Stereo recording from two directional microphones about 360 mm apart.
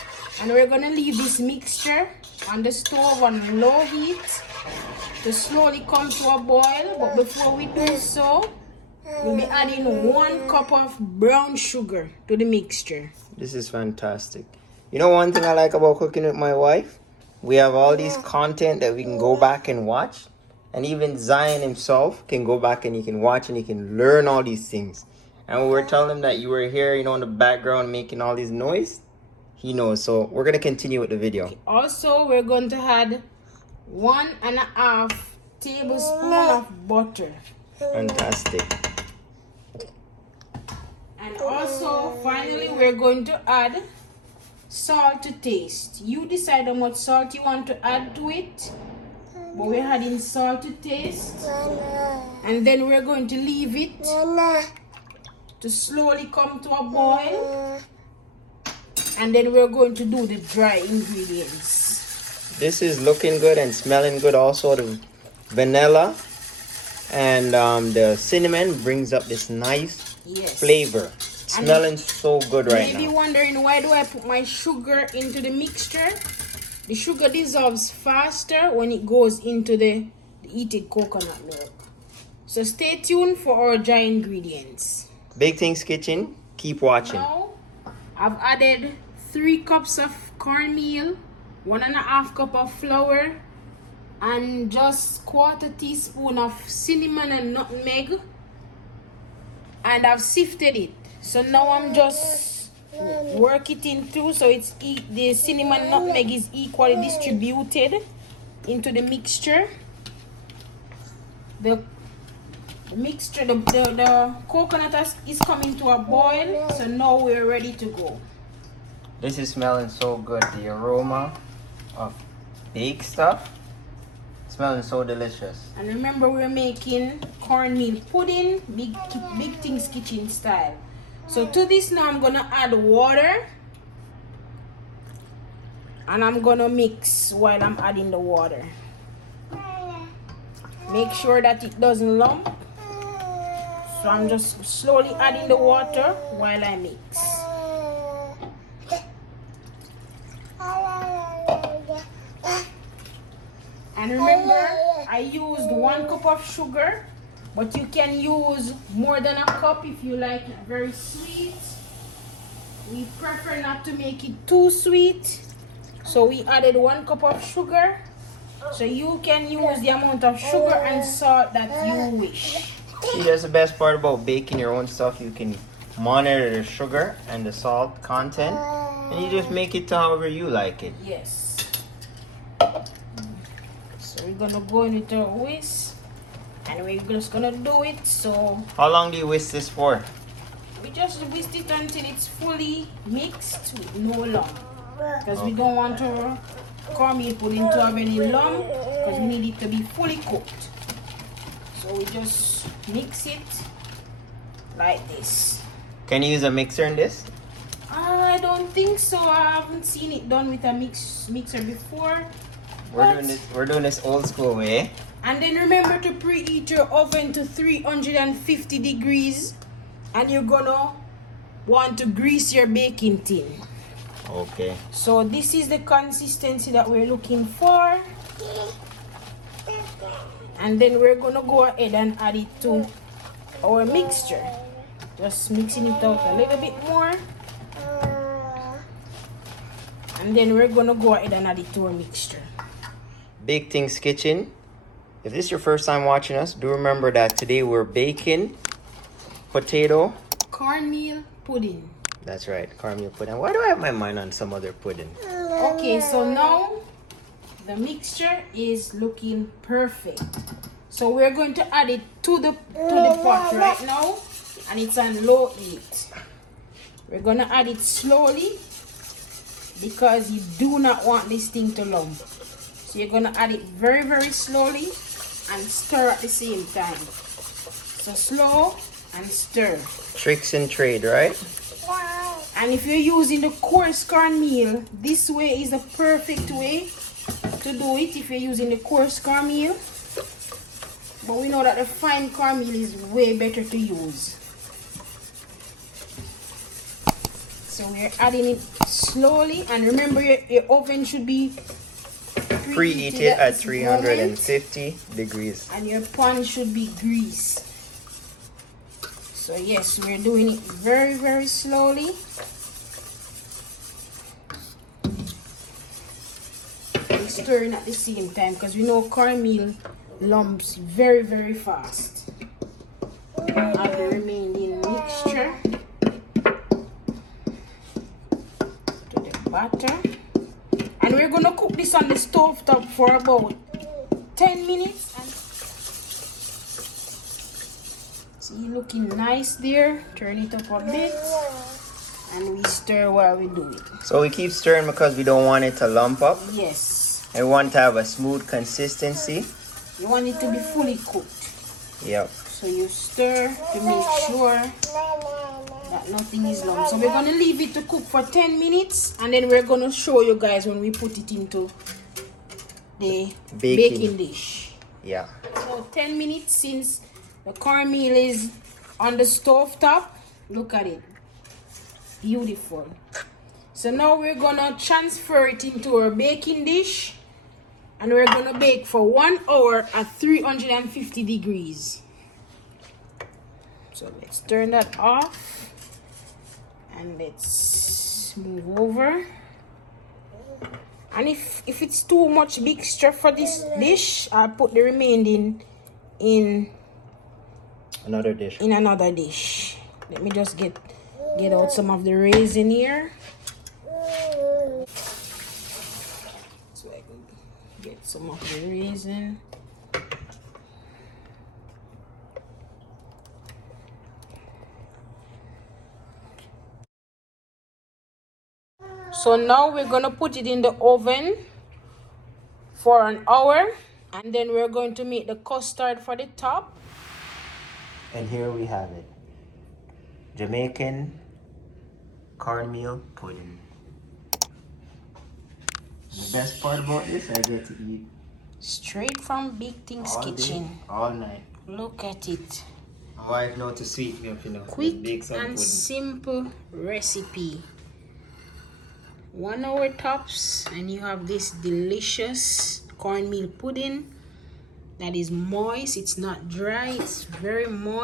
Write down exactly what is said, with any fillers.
And we're going to leave this mixture on the stove on low heat to slowly come to a boil. But before we do so, we'll be adding one cup of brown sugar to the mixture. This is fantastic. You know one thing I like about cooking with my wife? We have all these content that we can go back and watch. And even Zion himself can go back and he can watch and he can learn all these things. And we were telling him that you were here, you know, in the background making all these noise. He knows. So we're going to continue with the video. Also, we're going to add one and a half tablespoon of butter. Fantastic. And also, finally, we're going to add salt to taste. You decide how much salt you want to add to it. But we're adding salt to taste. And then we're going to leave it to slowly come to a boil. And then we're going to do the dry ingredients. This is looking good and smelling good. Also, the vanilla and um, the cinnamon brings up this nice yes. flavor. It's smelling so good right now. You may be wondering, why do I put my sugar into the mixture? The sugar dissolves faster when it goes into the, the heated coconut milk. So stay tuned for our dry ingredients. Big Things Kitchen, keep watching. Now, I've added three cups of cornmeal, one and a half cup of flour, and just quarter teaspoon of cinnamon and nutmeg. And I've sifted it. So now I'm just work it into so it's e the cinnamon nutmeg is equally distributed into the mixture. The, the mixture, the, the, the coconut is coming to a boil. So now we're ready to go. This is smelling so good. The aroma of baked stuff smelling so delicious. And remember, we're making cornmeal pudding, big big things kitchen style. So to this now I'm gonna add water, and I'm gonna mix while I'm adding the water. Make sure that it doesn't lump. So I'm just slowly adding the water while I mix. And remember, I used one cup of sugar, but you can use more than a cup if you like it very sweet. We prefer not to make it too sweet, so we added one cup of sugar. So you can use the amount of sugar and salt that you wish. See, that's the best part about baking your own stuff. You can monitor the sugar and the salt content, and you just make it however you like it. Yes. So we're gonna go into a whisk, and we're just gonna do it. So how long do you whisk this for? We just whisk it until it's fully mixed with no lump, because okay. we don't want to cornmeal pudding to have any lump, because we need it to be fully cooked. So we just mix it like this. Can you use a mixer in this? I don't think so. I haven't seen it done with a mix mixer before. We're but, doing this. We're doing this old school way. And then remember to preheat your oven to three hundred fifty degrees, and you're gonna want to grease your baking tin. Okay. So this is the consistency that we're looking for, and then we're gonna go ahead and add it to our mixture. Just mixing it out a little bit more, and then we're gonna go ahead and add it to our mixture. Big Things Kitchen, If this is your first time watching us, do remember that today we're baking potato cornmeal pudding. That's right, cornmeal pudding. Why do I have my mind on some other pudding? Okay, so now the mixture is looking perfect. So we're going to add it to the to the pot right now, and it's on low heat. We're gonna add it slowly because you do not want this thing to lump. So you're gonna add it very very slowly and stir at the same time. So slow and stir. Tricks in trade, right? And if you're using the coarse cornmeal, this way is the perfect way to do it if you're using the coarse cornmeal. But we know that the fine cornmeal is way better to use. So we're adding it slowly, and remember your, your oven should be preheated at, at three hundred fifty degrees. And your pan should be greased. So yes, we're doing it very, very slowly. And stirring at the same time because we know cornmeal lumps very, very fast. Add the remaining mixture to the batter. And we're going to cook this on the stove top for about ten minutes. And see, looking nice there. Turn it up a bit. And we stir while we do it. So we keep stirring because we don't want it to lump up? Yes. And we want to have a smooth consistency. You want it to be fully cooked. Yep. So you stir to make sure that nothing is lumped. So we're going to leave it to cook for ten minutes. And then we're going to show you guys when we put it into the baking, baking dish. Yeah. So ten minutes since the cornmeal is on the stove top. Look at it. Beautiful. So now we're going to transfer it into our baking dish. And we're going to bake for one hour at three hundred fifty degrees. So let's turn that off. And let's move over. And if, if it's too much mixture for this dish, I'll put the remaining in another dish. In another dish. Let me just get, get out some of the raisin here. Get some of the raisin. So now we're going to put it in the oven for an hour, and then we're going to make the custard for the top. And here we have it. Jamaican cornmeal pudding. The best part about this, I get to eat straight from Big Things all Kitchen. Day, all night. Look at it. My wife knows to sweet me up, you know. Quick and pudding. Simple recipe. One hour tops, and you have this delicious cornmeal pudding that is moist. It's not dry. It's very moist.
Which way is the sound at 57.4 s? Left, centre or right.
Centre.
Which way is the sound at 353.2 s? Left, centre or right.
Left.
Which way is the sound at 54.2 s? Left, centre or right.
Centre.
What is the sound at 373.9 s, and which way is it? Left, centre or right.
Speech, left.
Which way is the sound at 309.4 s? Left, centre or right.
Left.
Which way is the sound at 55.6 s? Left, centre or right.
Left.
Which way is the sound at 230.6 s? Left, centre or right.
Left.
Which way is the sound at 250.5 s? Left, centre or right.
Left.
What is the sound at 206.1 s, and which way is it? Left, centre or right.
Speech, centre.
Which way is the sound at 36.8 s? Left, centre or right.
Left.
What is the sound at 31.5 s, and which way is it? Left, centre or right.
Speech, left.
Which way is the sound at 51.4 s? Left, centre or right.
Centre.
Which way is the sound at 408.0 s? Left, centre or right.
Left.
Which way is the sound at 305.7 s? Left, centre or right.
Left.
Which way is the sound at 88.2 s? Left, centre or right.
Left.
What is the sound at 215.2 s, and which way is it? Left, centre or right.
A woman's voice, left.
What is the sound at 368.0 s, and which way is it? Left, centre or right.
Speech, left.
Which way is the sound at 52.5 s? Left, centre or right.
Left.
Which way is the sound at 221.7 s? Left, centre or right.
Centre.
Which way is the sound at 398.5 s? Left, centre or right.
Left.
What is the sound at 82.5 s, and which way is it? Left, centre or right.
A woman's voice, left.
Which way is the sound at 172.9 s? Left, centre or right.
Centre.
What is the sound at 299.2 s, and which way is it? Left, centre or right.
Speech, left.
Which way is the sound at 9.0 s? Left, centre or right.
Centre.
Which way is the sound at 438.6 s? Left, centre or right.
Centre.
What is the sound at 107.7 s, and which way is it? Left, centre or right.
A woman's voice, centre.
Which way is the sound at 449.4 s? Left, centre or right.
Centre.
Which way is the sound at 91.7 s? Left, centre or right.
Left.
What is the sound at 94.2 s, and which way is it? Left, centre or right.
A woman's voice, left.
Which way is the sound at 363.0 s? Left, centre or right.
Left.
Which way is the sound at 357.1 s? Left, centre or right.
Left.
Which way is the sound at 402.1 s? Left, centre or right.
Left.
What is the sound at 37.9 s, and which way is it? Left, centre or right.
Speech, centre.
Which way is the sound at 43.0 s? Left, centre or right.
Left.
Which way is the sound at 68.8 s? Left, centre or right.
Centre.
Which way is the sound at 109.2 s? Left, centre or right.
Left.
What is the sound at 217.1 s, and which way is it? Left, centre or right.
A woman's voice, centre.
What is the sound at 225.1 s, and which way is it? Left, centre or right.
A woman's voice, left.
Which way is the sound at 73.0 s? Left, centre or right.
Left.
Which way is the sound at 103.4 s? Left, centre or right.
Left.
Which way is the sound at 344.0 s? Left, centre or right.
Centre.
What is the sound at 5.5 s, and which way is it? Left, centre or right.
Speech, left.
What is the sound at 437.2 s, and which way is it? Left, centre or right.
Speech, centre.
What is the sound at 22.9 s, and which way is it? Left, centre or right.
Speech, centre.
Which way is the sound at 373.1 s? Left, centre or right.
Centre.